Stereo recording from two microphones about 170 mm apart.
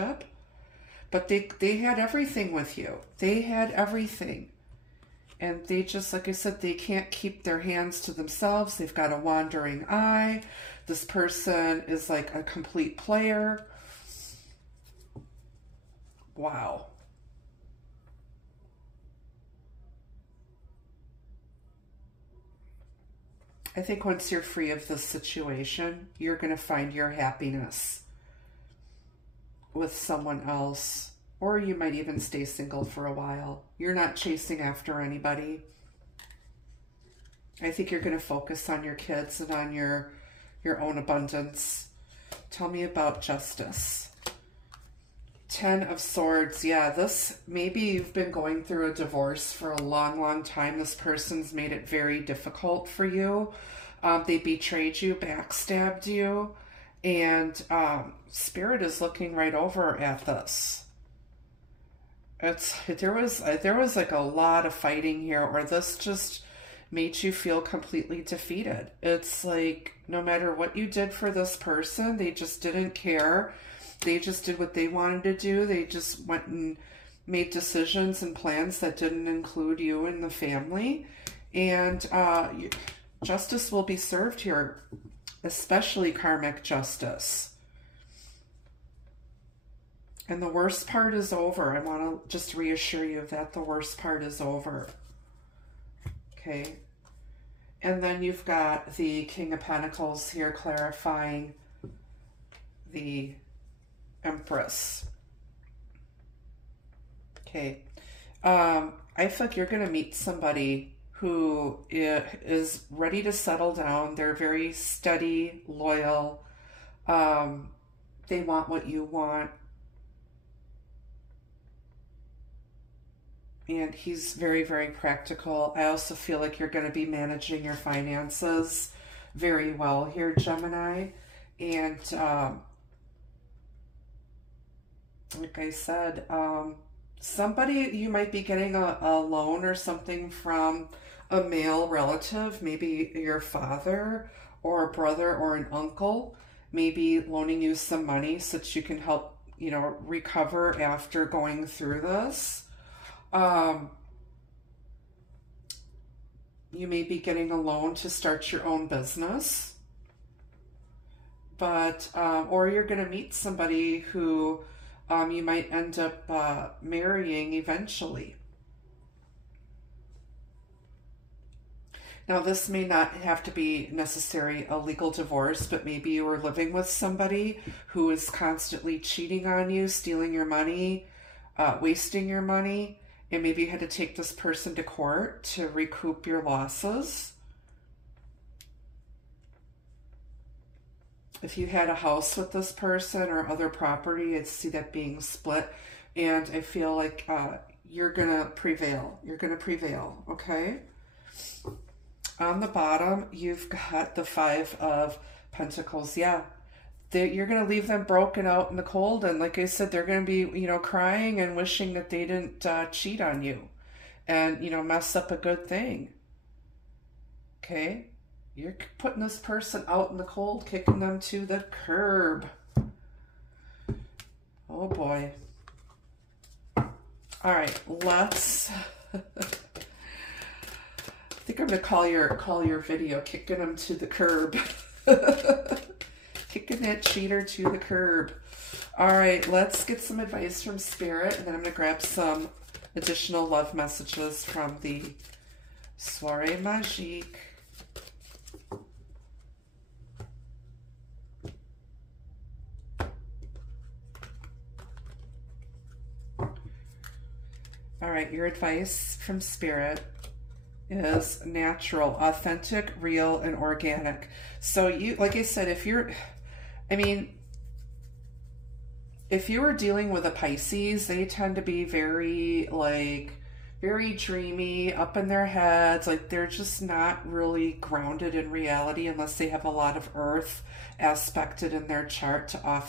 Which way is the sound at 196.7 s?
40° left (ahead or behind).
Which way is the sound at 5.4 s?
45° left (ahead or behind).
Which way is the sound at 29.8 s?
50° left (ahead or behind).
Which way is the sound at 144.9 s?
50° left (ahead or behind).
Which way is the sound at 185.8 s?
45° left (ahead or behind).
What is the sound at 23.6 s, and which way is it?
Speech, 50° left (ahead or behind).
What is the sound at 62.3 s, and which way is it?
Speech, 50° left (ahead or behind).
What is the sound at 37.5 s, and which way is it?
Speech, 55° left (ahead or behind).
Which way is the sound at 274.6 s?
50° left (ahead or behind).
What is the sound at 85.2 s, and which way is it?
Speech, 50° left (ahead or behind).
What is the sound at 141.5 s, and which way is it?
Speech, 60° left (ahead or behind).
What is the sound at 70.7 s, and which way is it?
Speech, 50° left (ahead or behind).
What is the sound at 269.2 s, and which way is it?
Speech, 50° left (ahead or behind).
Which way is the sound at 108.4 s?
50° left (ahead or behind).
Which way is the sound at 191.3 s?
45° left (ahead or behind).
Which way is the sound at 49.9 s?
50° left (ahead or behind).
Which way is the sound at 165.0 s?
45° left (ahead or behind).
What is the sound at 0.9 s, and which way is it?
Speech, 50° left (ahead or behind).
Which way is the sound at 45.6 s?
50° left (ahead or behind).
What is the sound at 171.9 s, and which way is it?
Speech, 45° left (ahead or behind).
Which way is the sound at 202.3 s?
55° left (ahead or behind).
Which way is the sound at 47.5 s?
55° left (ahead or behind).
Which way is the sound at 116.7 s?
50° left (ahead or behind).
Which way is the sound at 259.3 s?
55° left (ahead or behind).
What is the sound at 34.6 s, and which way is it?
Speech, 50° left (ahead or behind).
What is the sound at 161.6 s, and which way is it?
Speech, 45° left (ahead or behind).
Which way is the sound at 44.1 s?
25° left (ahead or behind).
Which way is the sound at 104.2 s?
55° left (ahead or behind).